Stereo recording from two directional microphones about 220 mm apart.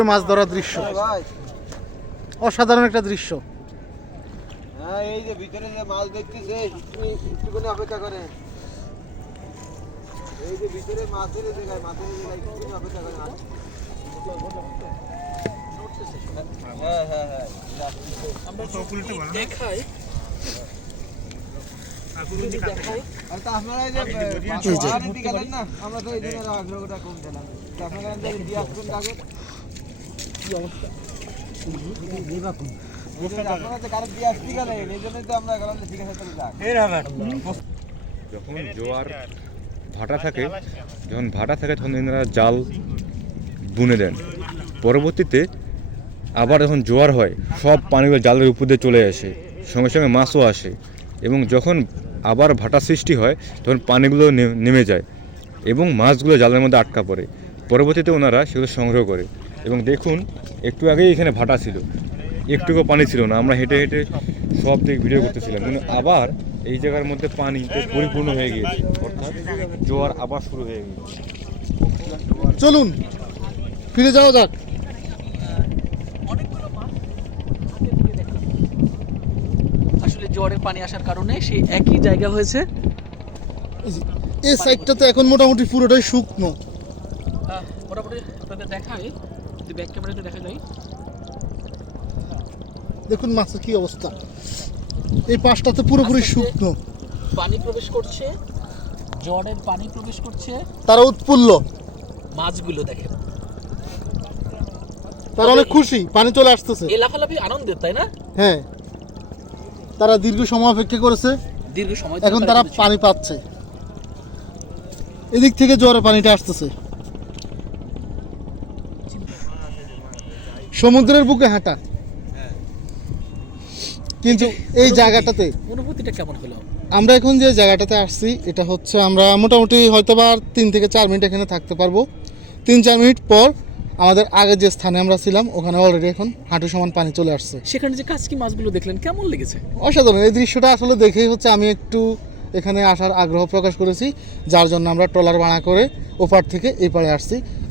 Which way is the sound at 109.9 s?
25° left (ahead or behind).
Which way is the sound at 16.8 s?
25° left (ahead or behind).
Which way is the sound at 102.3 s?
35° right (ahead or behind).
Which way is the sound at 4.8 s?
25° left (ahead or behind).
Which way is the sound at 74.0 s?
45° left (ahead or behind).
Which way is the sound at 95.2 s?
40° left (ahead or behind).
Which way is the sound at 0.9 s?
15° left (ahead or behind).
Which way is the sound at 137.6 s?
30° right (ahead or behind).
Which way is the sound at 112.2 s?
20° left (ahead or behind).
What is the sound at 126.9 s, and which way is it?
Speech, 50° right (ahead or behind).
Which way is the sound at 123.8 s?
50° right (ahead or behind).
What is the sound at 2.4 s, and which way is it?
Speech, 5° right (ahead or behind).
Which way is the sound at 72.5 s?
60° left (ahead or behind).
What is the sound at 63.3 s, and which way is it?
Speech, 55° right (ahead or behind).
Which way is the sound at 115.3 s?
30° left (ahead or behind).